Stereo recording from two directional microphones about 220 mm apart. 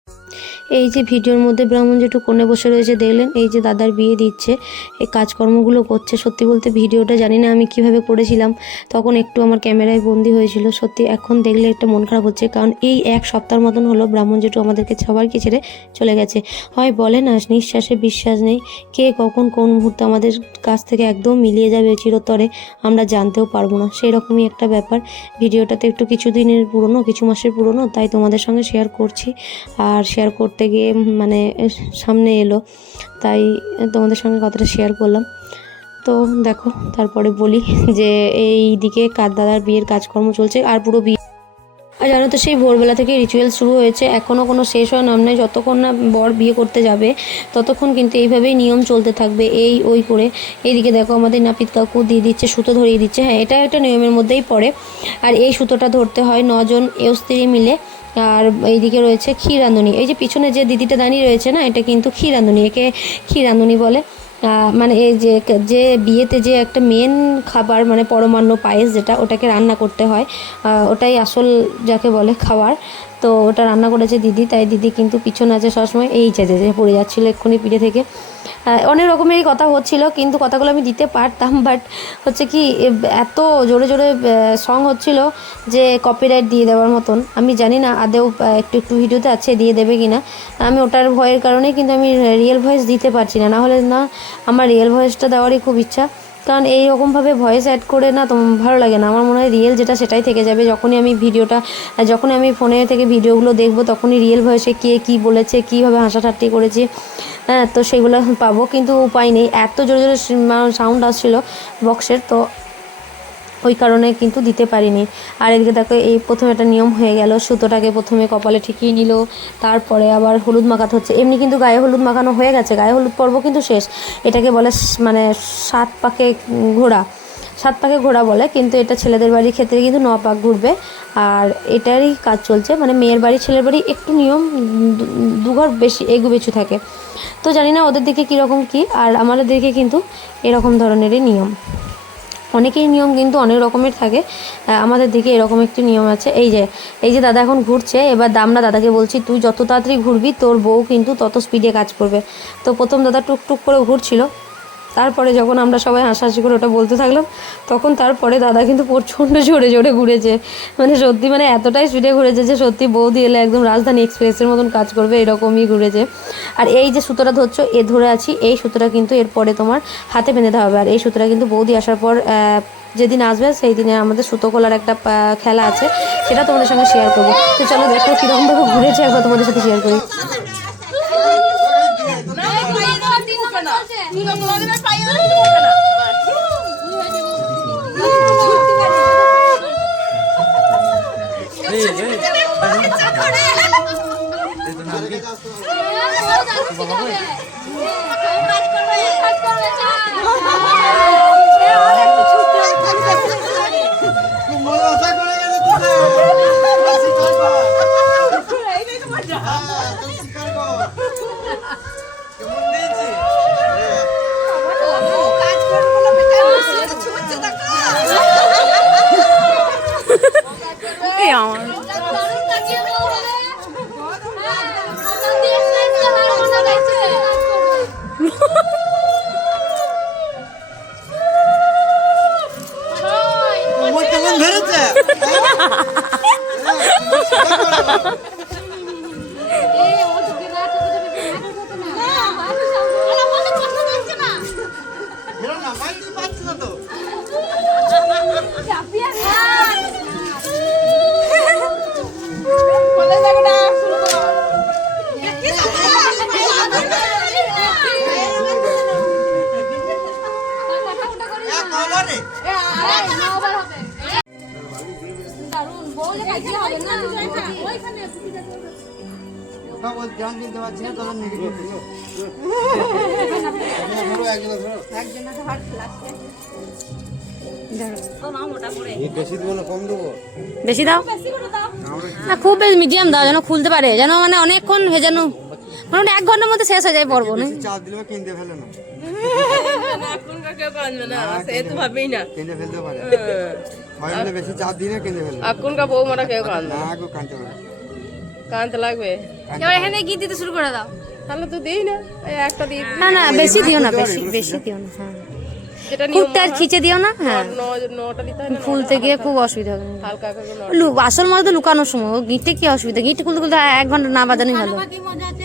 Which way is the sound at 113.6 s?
25° left (ahead or behind).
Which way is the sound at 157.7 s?
30° left (ahead or behind).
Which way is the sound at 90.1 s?
30° left (ahead or behind).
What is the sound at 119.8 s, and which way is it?
Speech, 25° left (ahead or behind).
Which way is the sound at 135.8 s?
25° left (ahead or behind).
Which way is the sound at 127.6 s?
25° left (ahead or behind).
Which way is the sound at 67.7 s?
35° left (ahead or behind).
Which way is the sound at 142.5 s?
25° left (ahead or behind).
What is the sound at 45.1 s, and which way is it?
Speech, 35° left (ahead or behind).